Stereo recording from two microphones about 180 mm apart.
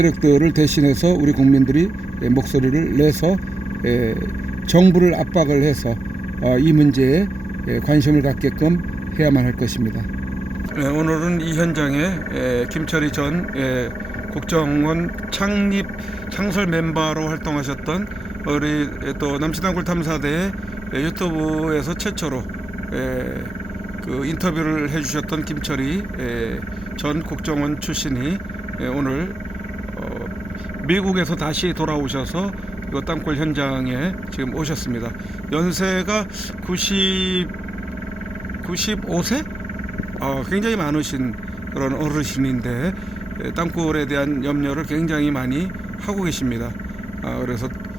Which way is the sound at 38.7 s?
5° right (ahead or behind).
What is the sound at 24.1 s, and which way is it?
Speech, centre (ahead or behind).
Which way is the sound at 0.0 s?
40° right (ahead or behind).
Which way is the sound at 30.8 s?
10° right (ahead or behind).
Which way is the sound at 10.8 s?
Centre (ahead or behind).